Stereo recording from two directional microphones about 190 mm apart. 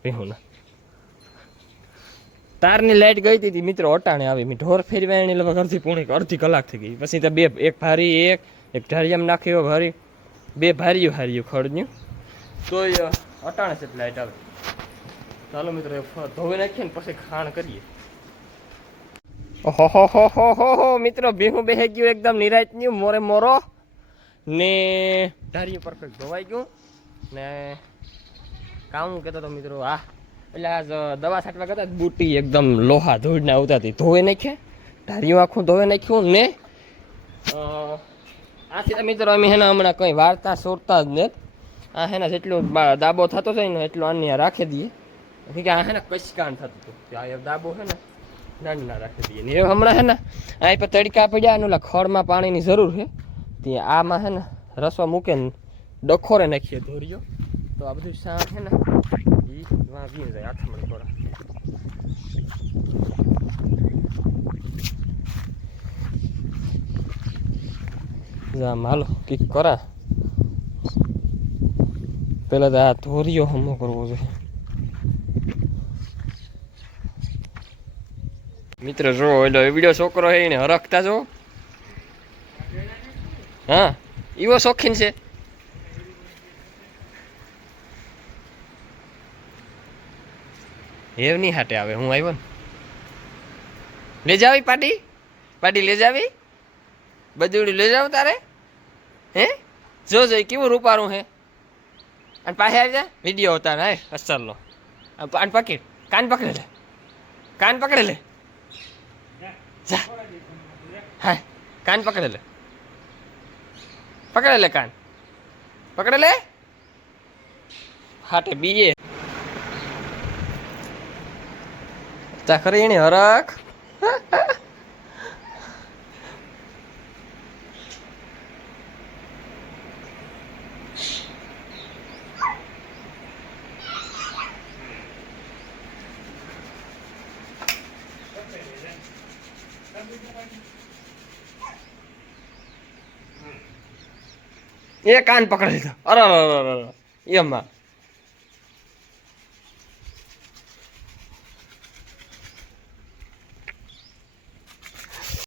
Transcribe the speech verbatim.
ભેહું તારની લાઈટ ગઈ હતી મિત્રો, અટાણે આવી મેં ઢોર ફેરવા એની લગભગ અડધી પૂણી અડધી કલાક થઈ ગઈ. પછી તો બે એક ભારી એક એક ઢારિયામાં નાખ્યો ભારી બે ભાર્યું હાર્યું ખડ્યું તો અટાણે છે લાઈટ આવે. ચાલો મિત્રો ધોઈ નાખીએ ને પછી ખાણ કરીએ. ઓહો હો હો હો હો મિત્રો ભેહું બેહી ગયું એકદમ નિરાયતનું મોરે મોરો ને ઢારિયું પરફેક્ટ ધોવાઈ ગયું ને કામ કહેતો તો મિત્રો આ એટલે આ દવા છાંટવા કરતા બુટી એકદમ લોહા ધૂળના આવતાથી ધોઈ નાખે ઢારિયું આખું ધોઈ નાખ્યું ને આથી મિત્રો અમે એના હમણાં કંઈ વાર્તા સોરતા જ ને આ હેના જેટલું દાબો થતો છે ને એટલું આની રાખી દઈએ કે આ હે ને કચકાણ થતું હતું આ દાબો છે ને નાના રાખી દઈએ ને એ હમણાં હે ને આ પર તડકા પડ્યા અને ઓલા ખડમાં પાણીની જરૂર છે ત્યાં આમાં હે ને રસવા મૂકે ને ડખોરે નાખીએ ધોરીઓ તો આ બધું શાક છે ને એ વાગી જાય આથમણ થોડા. જામ હાલો કંઈક કરા પેલા તો આ ધોરીઓ હમો કરવો જોઈએ. મિત્ર જો એટલે વિડીયો છોકરો હે એને હરખતા જો હા એવો શોખીન છે. એવ નહીં હાટે આવે હું આવ્યો ને લે જાવી પાટી પાટી લે જાવી બજુડી લે જાવ તારે હે જો જો કેવું રૂપારું હે અને પાસે આવી જા વિડીયો ઉતાર હે અસરનો અને પકડ કાન પકડે લે કાન પકડે લે જા હા કાન પકડે લે પકડે લે કાન પકડે લે હાટે બીએ તા ખરી એને હરખ એ કાન પકડી લીધો અરે એમાં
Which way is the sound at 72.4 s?
20° left (ahead or behind).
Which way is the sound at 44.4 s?
15° left (ahead or behind).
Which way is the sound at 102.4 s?
10° left (ahead or behind).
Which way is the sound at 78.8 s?
5° left (ahead or behind).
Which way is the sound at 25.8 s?
10° right (ahead or behind).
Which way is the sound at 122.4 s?
15° left (ahead or behind).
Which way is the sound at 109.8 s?
15° left (ahead or behind).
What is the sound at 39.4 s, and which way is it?
Speech, 35° left (ahead or behind).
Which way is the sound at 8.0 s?
35° right (ahead or behind).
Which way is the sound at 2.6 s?
50° right (ahead or behind).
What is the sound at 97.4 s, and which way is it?
Speech, 5° left (ahead or behind).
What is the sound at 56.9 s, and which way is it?
Speech, 30° right (ahead or behind).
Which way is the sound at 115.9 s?
15° left (ahead or behind).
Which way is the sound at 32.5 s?
55° left (ahead or behind).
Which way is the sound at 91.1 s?
10° left (ahead or behind).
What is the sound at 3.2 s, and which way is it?
Speech, 20° right (ahead or behind).